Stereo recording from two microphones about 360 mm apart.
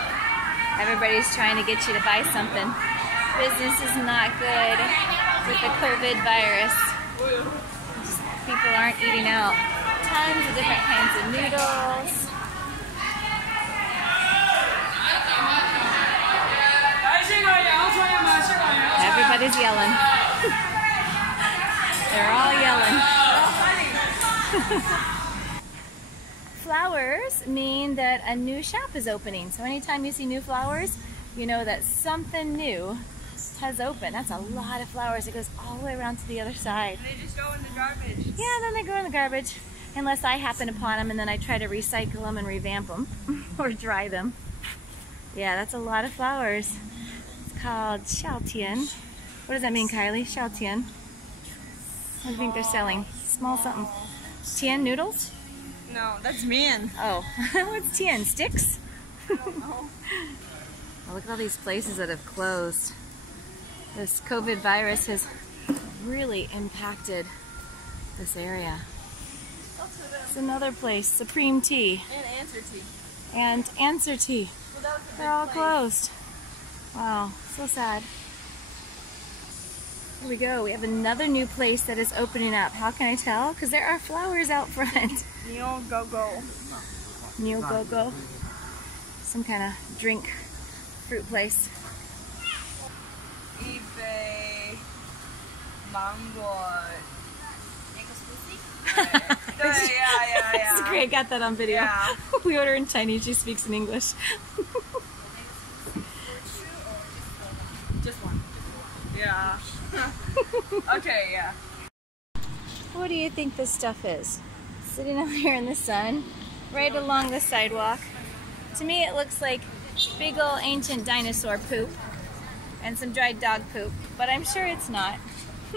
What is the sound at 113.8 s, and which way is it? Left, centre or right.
Speech, centre.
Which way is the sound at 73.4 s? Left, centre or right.
Centre.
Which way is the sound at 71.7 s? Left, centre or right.
Left.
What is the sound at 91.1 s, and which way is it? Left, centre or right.
Speech, centre.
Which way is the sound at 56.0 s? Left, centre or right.
Right.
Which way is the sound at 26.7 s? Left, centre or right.
Centre.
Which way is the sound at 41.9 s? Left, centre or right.
Centre.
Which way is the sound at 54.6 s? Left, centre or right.
Centre.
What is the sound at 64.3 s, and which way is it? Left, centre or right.
Speech, centre.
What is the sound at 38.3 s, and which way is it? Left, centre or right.
A woman's voice, centre.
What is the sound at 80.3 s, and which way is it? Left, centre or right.
Speech, centre.